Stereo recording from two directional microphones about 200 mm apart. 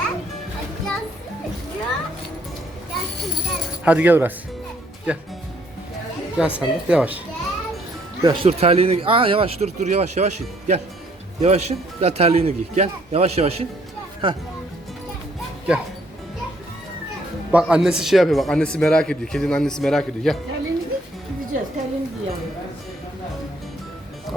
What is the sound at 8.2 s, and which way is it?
Speech, 25° right (ahead or behind).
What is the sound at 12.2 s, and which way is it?
A man's voice, 30° right (ahead or behind).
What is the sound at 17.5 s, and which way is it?
A man's voice, 5° right (ahead or behind).